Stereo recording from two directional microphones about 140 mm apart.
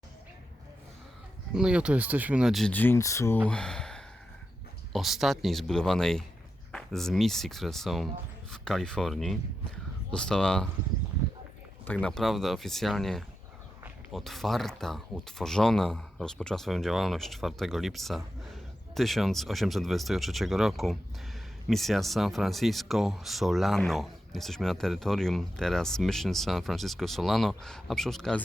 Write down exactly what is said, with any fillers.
No i oto jesteśmy na dziedzińcu ostatniej zbudowanej z misji, które są w Kalifornii. Została tak naprawdę oficjalnie otwarta, utworzona, rozpoczęła swoją działalność czwartego lipca tysiąc osiemset dwudziestego trzeciego roku. Misja San Francisco Solano. Jesteśmy na terytorium teraz Mission San Francisco Solano, a przy okazji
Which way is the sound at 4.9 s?
Centre (ahead or behind).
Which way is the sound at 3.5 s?
5° left (ahead or behind).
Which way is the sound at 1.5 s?
5° right (ahead or behind).